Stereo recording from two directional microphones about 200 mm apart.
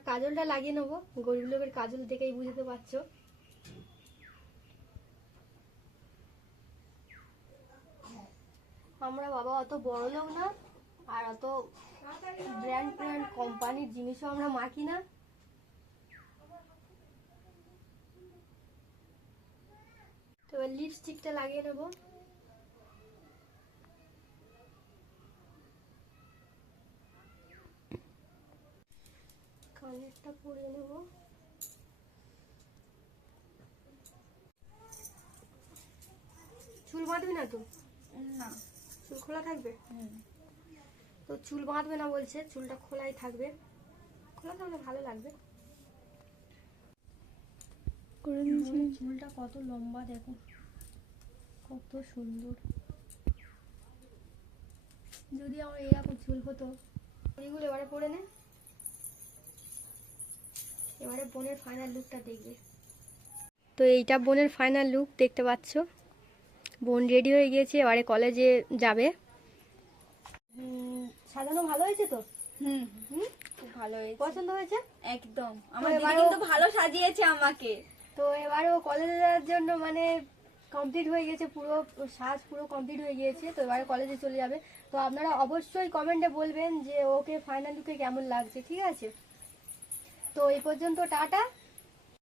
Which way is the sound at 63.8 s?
5° right (ahead or behind).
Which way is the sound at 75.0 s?
30° right (ahead or behind).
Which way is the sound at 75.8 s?
15° right (ahead or behind).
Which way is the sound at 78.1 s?
5° right (ahead or behind).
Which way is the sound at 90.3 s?
15° right (ahead or behind).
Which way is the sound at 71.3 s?
15° right (ahead or behind).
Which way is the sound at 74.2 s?
15° right (ahead or behind).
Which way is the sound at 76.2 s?
25° right (ahead or behind).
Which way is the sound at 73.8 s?
25° right (ahead or behind).